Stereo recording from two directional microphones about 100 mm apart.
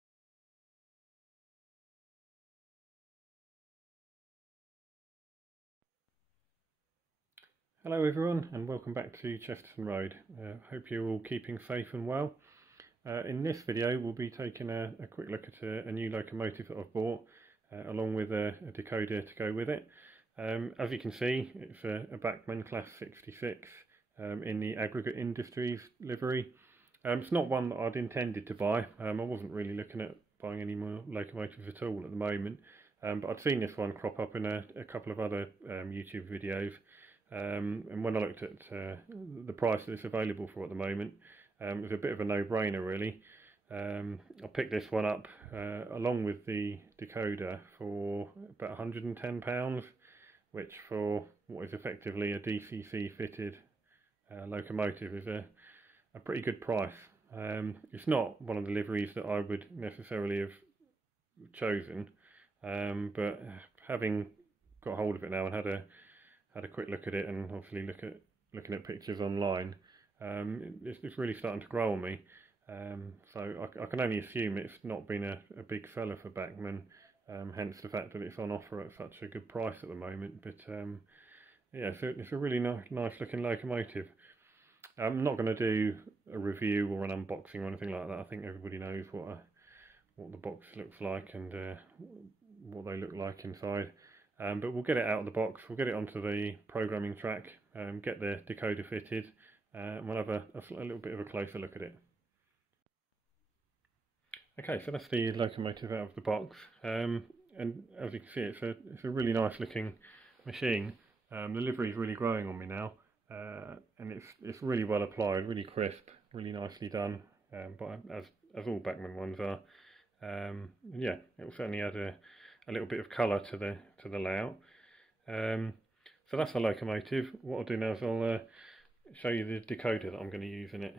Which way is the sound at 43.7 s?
15° right (ahead or behind).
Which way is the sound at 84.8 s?
25° right (ahead or behind).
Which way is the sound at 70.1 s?
20° right (ahead or behind).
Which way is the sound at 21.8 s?
20° right (ahead or behind).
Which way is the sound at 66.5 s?
20° right (ahead or behind).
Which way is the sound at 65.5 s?
15° right (ahead or behind).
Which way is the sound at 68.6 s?
30° right (ahead or behind).